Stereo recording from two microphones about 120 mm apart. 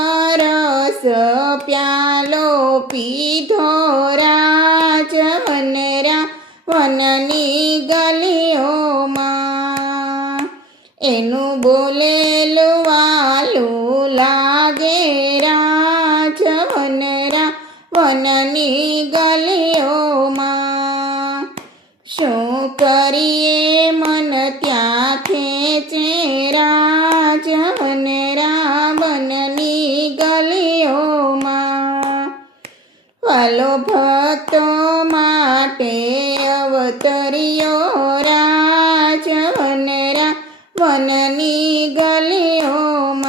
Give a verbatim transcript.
રસ પ્યાલો પીધો રાજવન રાવણની ગલીઓમાં. એનું બોલેલું વાલું લાગે રાજવન રાવણની ગલીઓમાં. શું કરીએ મન ત્યાં ખેંચે રાજવન રાવણની ગલીઓમાં. વાલો ભક્તો માટે અવતર્યો રાજવન રાવણની ગલીઓમાં.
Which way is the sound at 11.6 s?
40° right (ahead or behind).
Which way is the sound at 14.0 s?
40° right (ahead or behind).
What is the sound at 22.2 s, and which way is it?
Female singing, 40° right (ahead or behind).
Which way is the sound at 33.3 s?
40° right (ahead or behind).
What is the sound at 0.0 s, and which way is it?
Female singing, 40° right (ahead or behind).